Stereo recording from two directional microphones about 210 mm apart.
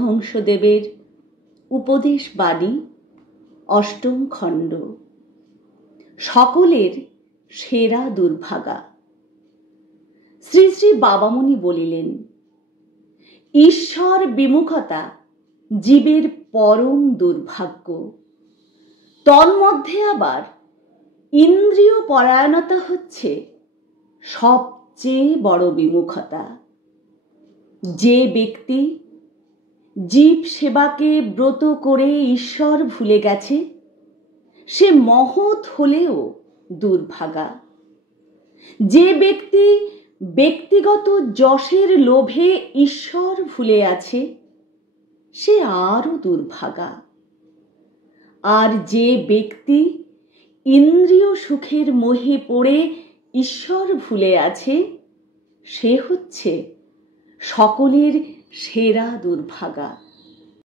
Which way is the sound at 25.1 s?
30° left (ahead or behind).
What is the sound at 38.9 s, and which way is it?
Speech, 30° left (ahead or behind).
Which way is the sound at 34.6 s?
30° left (ahead or behind).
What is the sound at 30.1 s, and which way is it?
Speech, 30° left (ahead or behind).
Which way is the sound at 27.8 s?
30° left (ahead or behind).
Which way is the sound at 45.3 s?
30° left (ahead or behind).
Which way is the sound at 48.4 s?
30° left (ahead or behind).